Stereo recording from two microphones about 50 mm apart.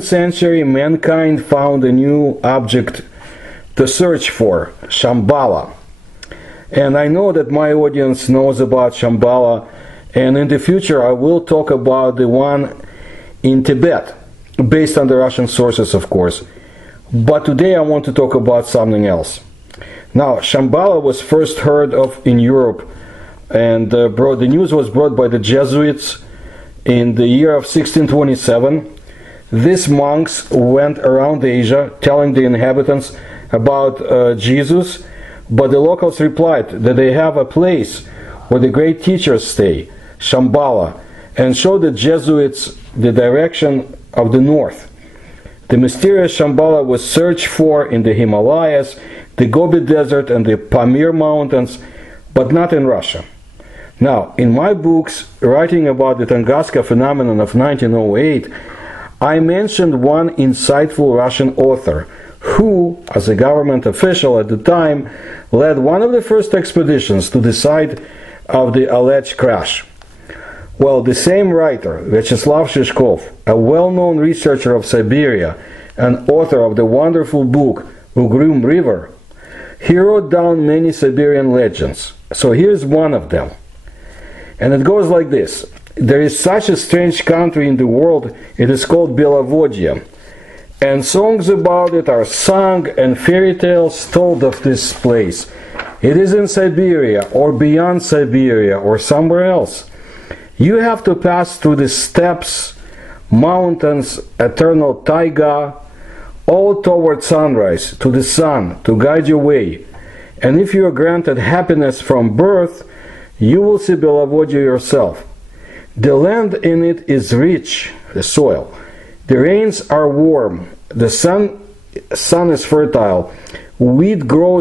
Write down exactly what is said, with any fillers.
century, mankind found a new object to search for, Shambhala. And I know that my audience knows about Shambhala, and in the future I will talk about the one in Tibet, based on the Russian sources, of course. But today I want to talk about something else. Now, Shambhala was first heard of in Europe, and uh, brought, the news was brought by the Jesuits in the year of sixteen twenty-seven. These monks went around Asia telling the inhabitants about uh, Jesus, but the locals replied that they have a place where the great teachers stay, Shambhala, and showed the Jesuits the direction of the north. The mysterious Shambhala was searched for in the Himalayas, the Gobi Desert and the Pamir Mountains, but not in Russia. Now, in my books, writing about the Tunguska phenomenon of nineteen oh eight, I mentioned one insightful Russian author who, as a government official at the time, led one of the first expeditions to the site of the alleged crash. Well, the same writer, Vyacheslav Shishkov, a well-known researcher of Siberia and author of the wonderful book Ugrym River, he wrote down many Siberian legends. So here's one of them. And it goes like this. There is such a strange country in the world, it is called Belovodye. And songs about it are sung and fairy tales told of this place. It is in Siberia or beyond Siberia or somewhere else. You have to pass through the steppes, mountains, eternal taiga, all toward sunrise, to the sun, to guide your way. And if you are granted happiness from birth, you will see Belovodye yourself. The land in it is rich, the soil. The rains are warm, the sun, sun is fertile, wheat grows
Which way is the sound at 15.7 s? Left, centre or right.
Left.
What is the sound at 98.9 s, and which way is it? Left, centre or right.
Speech, centre.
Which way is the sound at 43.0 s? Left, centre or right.
Centre.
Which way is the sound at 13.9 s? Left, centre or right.
Left.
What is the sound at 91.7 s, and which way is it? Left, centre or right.
Speech, centre.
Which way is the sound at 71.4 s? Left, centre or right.
Centre.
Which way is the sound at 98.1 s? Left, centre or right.
Centre.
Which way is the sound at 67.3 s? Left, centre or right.
Centre.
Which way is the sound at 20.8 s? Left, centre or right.
Centre.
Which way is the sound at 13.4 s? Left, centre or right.
Left.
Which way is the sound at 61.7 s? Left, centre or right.
Centre.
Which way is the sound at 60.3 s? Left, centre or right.
Left.